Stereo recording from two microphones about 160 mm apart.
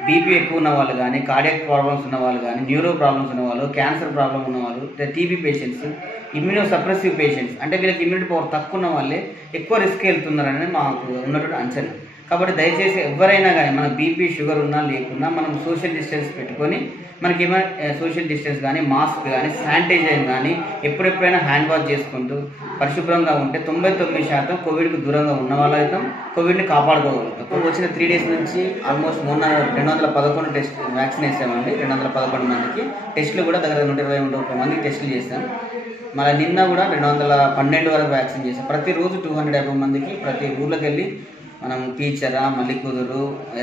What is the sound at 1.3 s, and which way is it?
A man's voice, 5° left (ahead or behind).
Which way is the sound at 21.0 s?
5° left (ahead or behind).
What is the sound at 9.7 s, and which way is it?
A man's voice, 10° left (ahead or behind).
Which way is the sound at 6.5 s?
10° left (ahead or behind).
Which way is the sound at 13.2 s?
10° left (ahead or behind).